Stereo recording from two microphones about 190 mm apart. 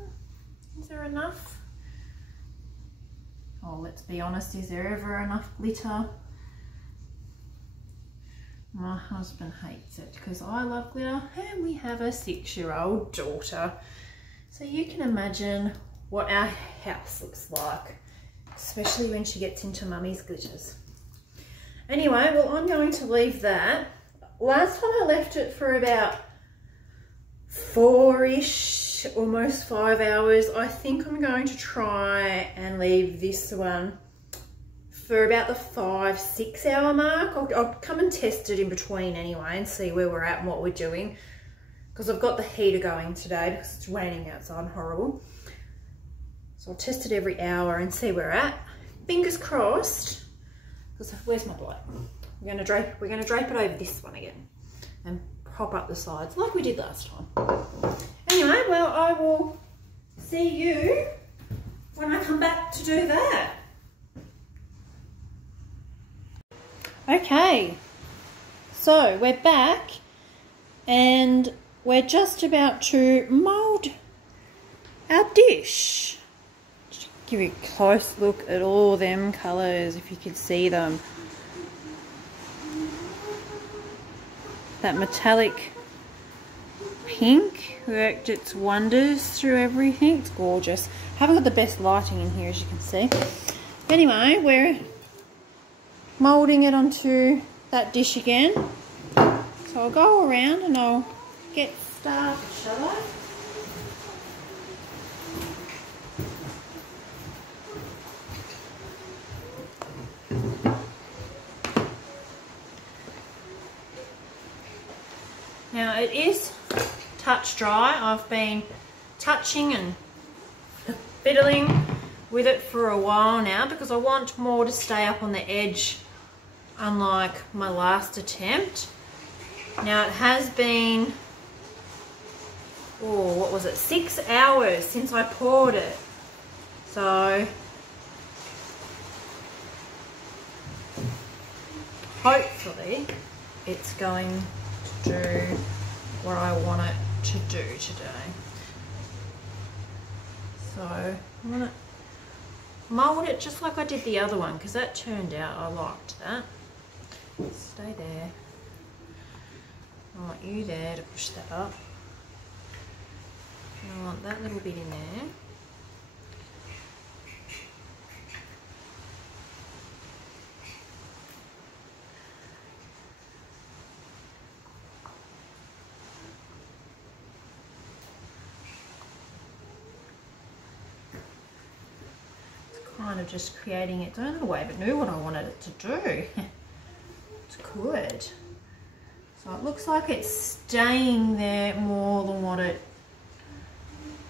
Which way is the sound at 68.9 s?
20° right (ahead or behind).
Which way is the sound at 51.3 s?
25° right (ahead or behind).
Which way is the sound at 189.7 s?
Centre (ahead or behind).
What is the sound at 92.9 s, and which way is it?
A woman's voice, 20° right (ahead or behind).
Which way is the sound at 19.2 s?
10° left (ahead or behind).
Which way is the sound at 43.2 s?
10° right (ahead or behind).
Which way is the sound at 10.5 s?
5° left (ahead or behind).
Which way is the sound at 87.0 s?
5° right (ahead or behind).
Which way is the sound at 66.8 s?
10° left (ahead or behind).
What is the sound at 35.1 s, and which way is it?
A woman's voice, 5° right (ahead or behind).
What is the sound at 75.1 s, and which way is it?
A woman's voice, 45° right (ahead or behind).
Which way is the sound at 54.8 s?
15° right (ahead or behind).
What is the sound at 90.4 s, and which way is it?
Speech, 25° right (ahead or behind).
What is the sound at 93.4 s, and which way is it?
Speech, 50° right (ahead or behind).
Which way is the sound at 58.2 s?
15° right (ahead or behind).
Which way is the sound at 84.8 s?
10° right (ahead or behind).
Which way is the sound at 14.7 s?
10° right (ahead or behind).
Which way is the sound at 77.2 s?
35° right (ahead or behind).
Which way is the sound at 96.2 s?
15° right (ahead or behind).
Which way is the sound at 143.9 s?
10° left (ahead or behind).